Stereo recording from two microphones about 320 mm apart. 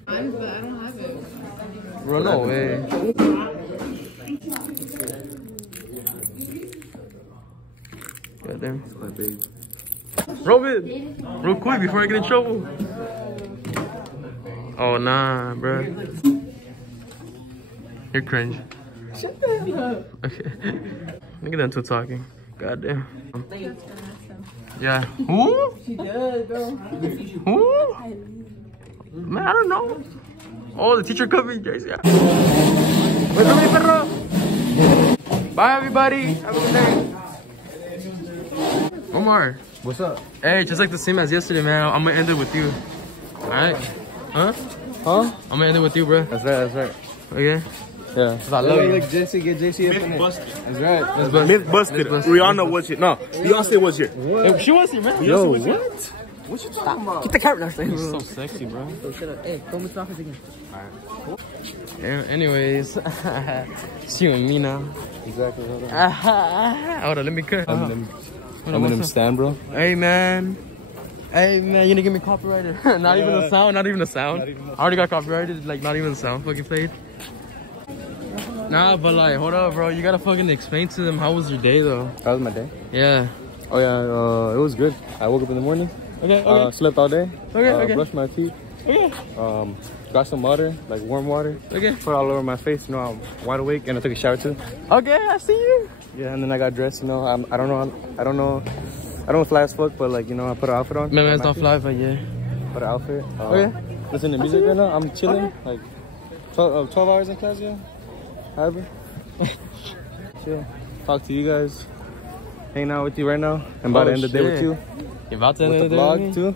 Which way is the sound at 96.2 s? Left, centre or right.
Centre.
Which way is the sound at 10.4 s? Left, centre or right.
Centre.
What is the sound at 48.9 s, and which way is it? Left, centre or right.
Speech, left.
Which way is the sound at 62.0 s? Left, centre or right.
Centre.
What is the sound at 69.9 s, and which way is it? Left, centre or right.
A man's voice, centre.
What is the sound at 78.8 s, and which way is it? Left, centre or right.
A man's voice, centre.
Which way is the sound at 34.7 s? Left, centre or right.
Left.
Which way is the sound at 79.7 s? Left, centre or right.
Centre.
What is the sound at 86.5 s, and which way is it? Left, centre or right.
A man's voice, centre.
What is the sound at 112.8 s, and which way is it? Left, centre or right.
A man's voice, centre.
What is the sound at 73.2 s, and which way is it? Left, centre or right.
A man's voice, left.